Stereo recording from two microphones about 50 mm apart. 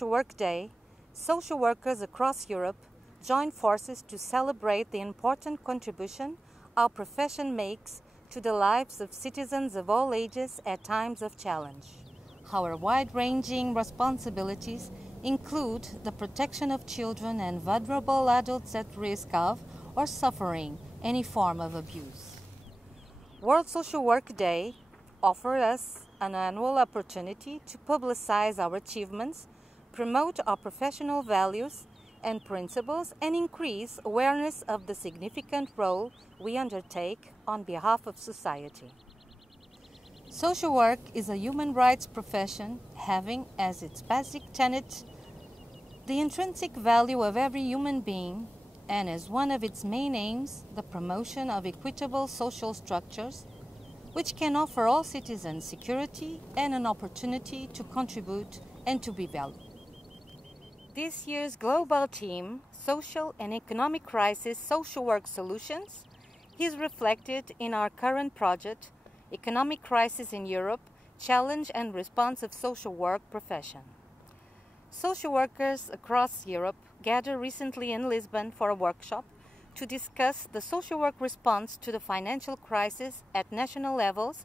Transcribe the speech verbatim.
to Work Day, social workers across Europe join forces to celebrate the important contribution our profession makes to the lives of citizens of all ages at times of challenge. Our wide-ranging responsibilities include the protection of children and vulnerable adults at risk of or suffering any form of abuse. World Social Work Day offers us an annual opportunity to publicize our achievements, promote our professional values and principles, and increase awareness of the significant role we undertake on behalf of society. Social work is a human rights profession having as its basic tenet the intrinsic value of every human being, and as one of its main aims, the promotion of equitable social structures which can offer all citizens security and an opportunity to contribute and to be valued. This year's global theme, Social and Economic Crisis Social Work Solutions, is reflected in our current project, Economic Crisis in Europe, Challenge and Response of Social Work Profession. Social workers across Europe gathered recently in Lisbon for a workshop to discuss the social work response to the financial crisis at national levels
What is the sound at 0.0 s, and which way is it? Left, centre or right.
Speech, centre.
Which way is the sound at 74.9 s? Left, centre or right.
Centre.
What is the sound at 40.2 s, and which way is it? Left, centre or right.
Speech, centre.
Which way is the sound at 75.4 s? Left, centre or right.
Left.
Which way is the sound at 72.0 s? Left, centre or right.
Centre.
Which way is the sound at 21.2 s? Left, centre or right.
Centre.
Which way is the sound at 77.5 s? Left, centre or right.
Left.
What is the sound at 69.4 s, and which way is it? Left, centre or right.
Speech, left.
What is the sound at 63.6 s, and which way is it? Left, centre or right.
Speech, centre.